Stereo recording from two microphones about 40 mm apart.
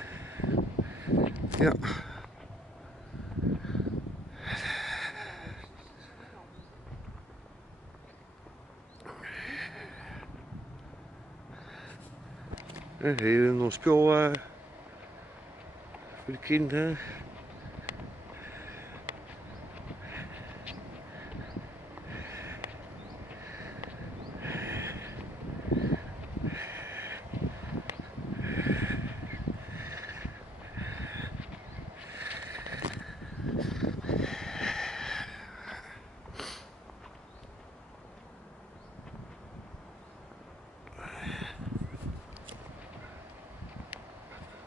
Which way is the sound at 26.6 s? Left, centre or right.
Right.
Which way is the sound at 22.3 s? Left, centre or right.
Right.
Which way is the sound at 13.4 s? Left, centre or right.
Right.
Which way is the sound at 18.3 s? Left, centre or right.
Right.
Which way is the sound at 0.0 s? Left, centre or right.
Right.